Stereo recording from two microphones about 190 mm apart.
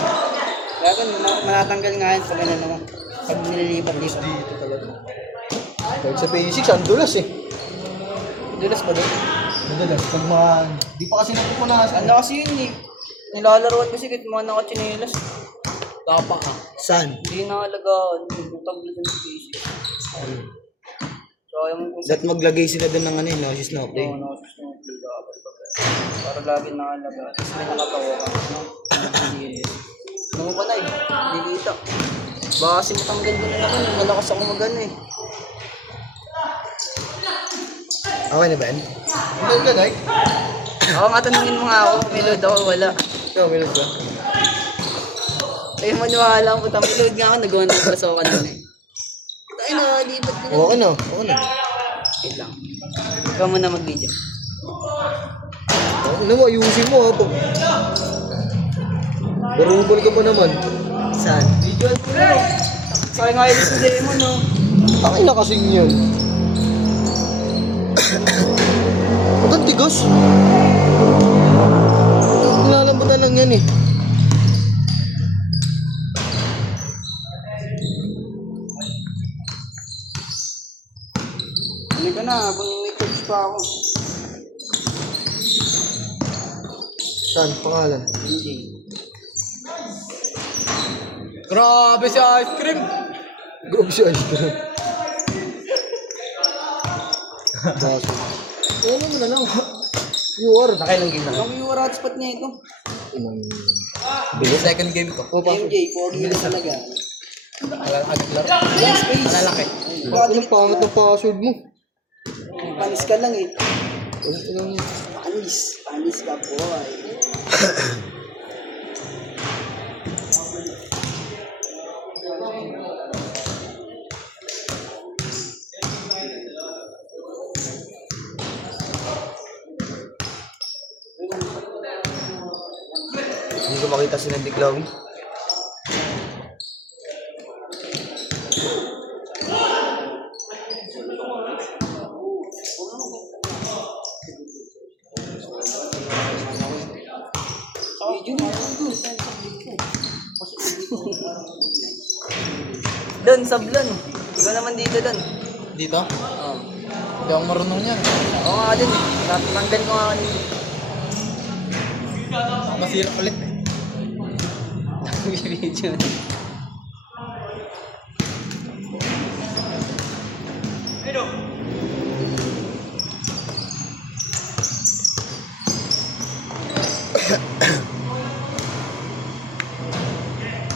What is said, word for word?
Kaya kung manatanggal nga yan pag ano naman, pag nililipat-lipat dito talaga. Kahit sa basics, ang dulas eh. Dulas pa doon? Madalas, pag mga, di pa kasi napupunasan. Ano kasi yun eh. Nilalaroan kasi kahit mga nakachinelas. Tapa ka. Saan? Hindi nakalagaan. Tabla sa basics. Ayun. Dapat maglagay sila doon ng ano yun, no? Snow play. Oo, no, snow play dapat. Para lagi nakalagaan. Tapos may nakatawa ka. Ano ba na eh? Dilita. Baka kasi matanggal ko na naman. Malakas ako mag-ano eh. Okay na ba yan? Load ka, Nike? Oo nga, tanungin mo nga ako. May load ako, wala. Ikaw, may load ba? Ay, maniwala ang puta. May load nga ako, nagawa ng braso ka nun eh. Ay na, lipat ko na. Oo na, oo na. Wait lang. Ikaw muna mag-video. Ano mo, ayusin mo ha. Barungkol ka pa naman. Saan? Video mo na. Saka nga ilis na demo no. Akin na kasing yun. Ba't ang tigas? Nilalambutan lang yan eh. Hindi ka na, habang may touch pa ako. Saan? Pangalan? Hindi. Grabe si ice cream! Grabe si ice cream. Baso. Ano mo na lang? U R. Nakailang game na lang? Ang U R hotspot niya ito. Bilis? Second game ko. M J, four minutes talaga. Agad laro? Yes, please. Malalaki. Ano pangat ng password mo? Panis ka lang eh. Panis. Panis ka po ay. Hindi ko makita si Nandy Chloe. Don, sablon. Ikaw naman dito, Don. Dito? Oo. Hindi ako marunong yan. Oo nga din eh. Tanggal ko nga kanina. Masira ulit eh. Video. Hello.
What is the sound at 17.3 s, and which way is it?
Speech, 10° right (ahead or behind).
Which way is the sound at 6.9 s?
20° right (ahead or behind).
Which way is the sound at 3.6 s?
50° right (ahead or behind).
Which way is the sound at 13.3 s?
20° right (ahead or behind).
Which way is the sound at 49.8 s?
50° right (ahead or behind).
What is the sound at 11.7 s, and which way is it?
Speech, 45° right (ahead or behind).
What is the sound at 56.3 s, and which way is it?
Speech, 55° right (ahead or behind).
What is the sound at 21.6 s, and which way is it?
Speech, 10° right (ahead or behind).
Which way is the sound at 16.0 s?
50° left (ahead or behind).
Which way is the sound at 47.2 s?
45° right (ahead or behind).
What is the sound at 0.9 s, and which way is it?
Speech, 50° right (ahead or behind).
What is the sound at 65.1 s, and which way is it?
Speech, 20° right (ahead or behind).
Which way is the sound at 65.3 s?
35° right (ahead or behind).